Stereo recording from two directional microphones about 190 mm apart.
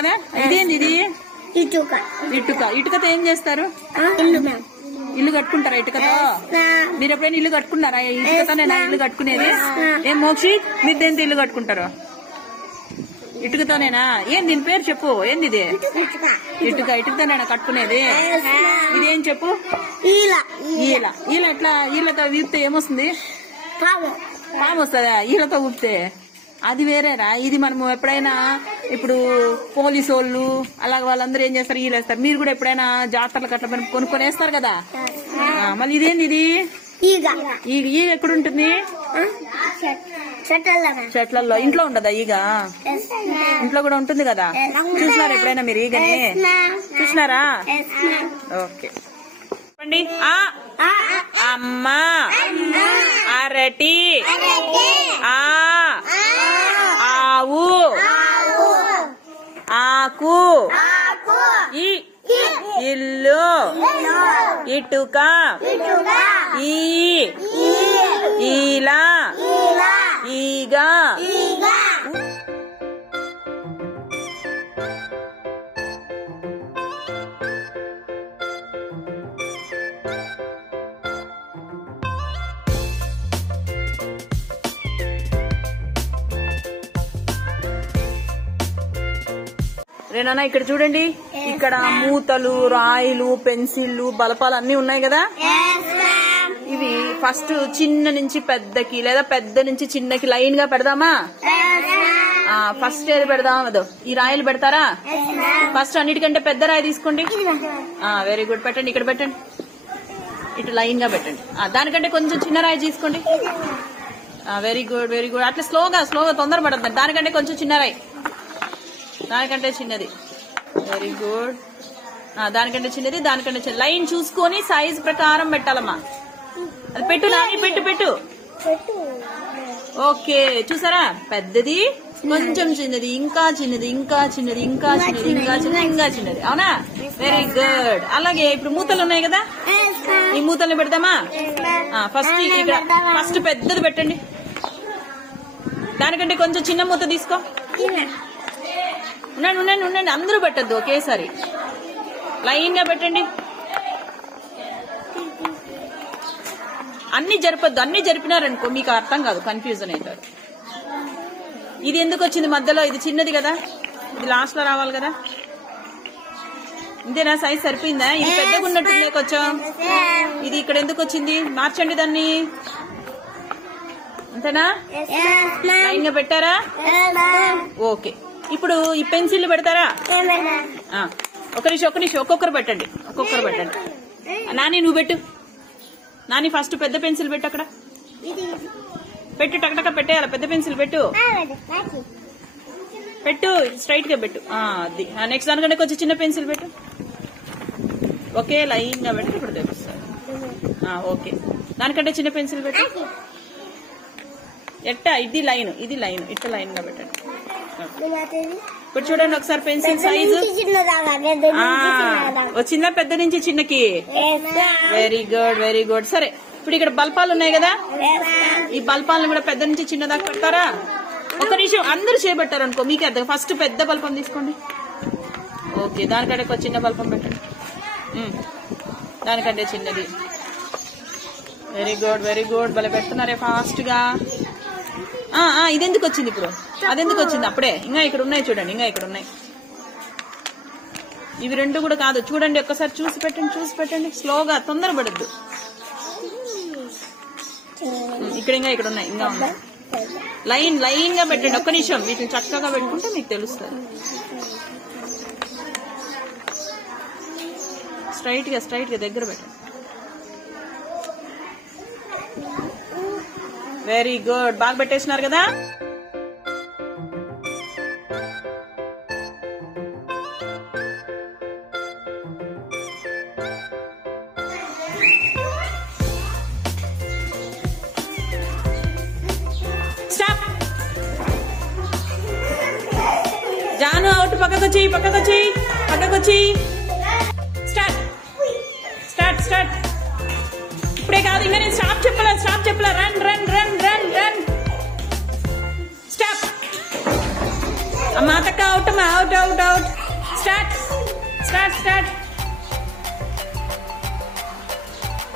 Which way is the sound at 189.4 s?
Centre (ahead or behind).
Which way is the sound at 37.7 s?
25° left (ahead or behind).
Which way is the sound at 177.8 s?
Centre (ahead or behind).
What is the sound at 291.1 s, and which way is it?
Speech, centre (ahead or behind).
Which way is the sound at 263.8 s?
5° right (ahead or behind).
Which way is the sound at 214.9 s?
Centre (ahead or behind).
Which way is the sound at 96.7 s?
10° right (ahead or behind).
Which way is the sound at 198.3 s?
Centre (ahead or behind).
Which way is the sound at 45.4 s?
15° left (ahead or behind).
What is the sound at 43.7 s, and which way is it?
Speech, 25° left (ahead or behind).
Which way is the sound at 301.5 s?
Centre (ahead or behind).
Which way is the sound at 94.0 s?
15° right (ahead or behind).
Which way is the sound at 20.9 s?
25° left (ahead or behind).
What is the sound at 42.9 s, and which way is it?
A child's voice, 50° right (ahead or behind).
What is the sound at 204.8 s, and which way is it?
A woman's voice, centre (ahead or behind).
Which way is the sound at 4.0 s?
75° right (ahead or behind).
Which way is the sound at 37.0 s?
60° right (ahead or behind).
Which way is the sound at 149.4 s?
Centre (ahead or behind).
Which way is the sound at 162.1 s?
Centre (ahead or behind).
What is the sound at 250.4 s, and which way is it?
A woman's voice, centre (ahead or behind).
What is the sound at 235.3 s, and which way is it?
A woman's voice, centre (ahead or behind).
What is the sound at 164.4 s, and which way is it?
A woman's voice, centre (ahead or behind).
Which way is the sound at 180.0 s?
15° right (ahead or behind).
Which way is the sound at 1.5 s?
65° right (ahead or behind).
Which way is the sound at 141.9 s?
Centre (ahead or behind).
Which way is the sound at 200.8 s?
Centre (ahead or behind).